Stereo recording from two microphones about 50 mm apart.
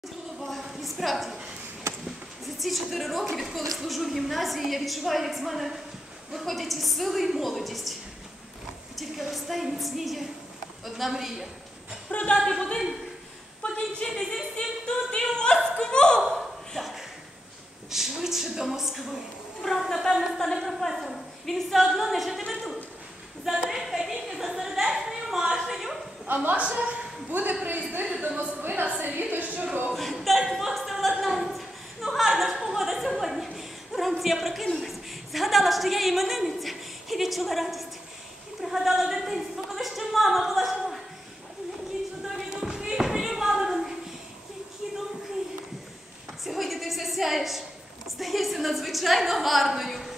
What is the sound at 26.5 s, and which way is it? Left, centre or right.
A woman's voice, right.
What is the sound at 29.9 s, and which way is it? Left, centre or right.
Speech, centre.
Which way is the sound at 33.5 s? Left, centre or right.
Centre.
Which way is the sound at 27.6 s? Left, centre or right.
Right.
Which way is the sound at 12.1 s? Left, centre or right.
Left.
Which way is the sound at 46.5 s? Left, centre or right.
Centre.